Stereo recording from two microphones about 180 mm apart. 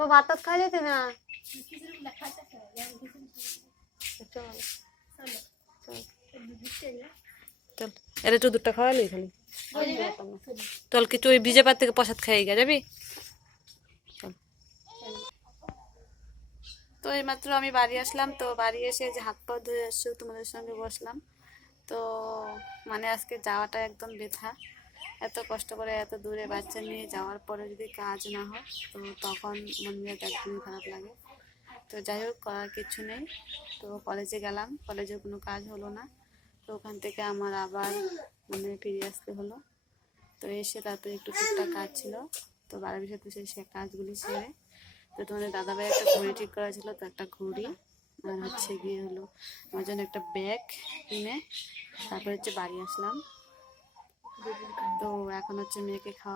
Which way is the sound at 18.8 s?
5° left (ahead or behind).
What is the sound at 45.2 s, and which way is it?
Speech, centre (ahead or behind).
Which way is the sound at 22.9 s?
5° left (ahead or behind).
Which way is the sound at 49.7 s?
Centre (ahead or behind).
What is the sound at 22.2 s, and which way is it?
Speech, 25° left (ahead or behind).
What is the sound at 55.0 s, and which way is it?
Speech, 5° left (ahead or behind).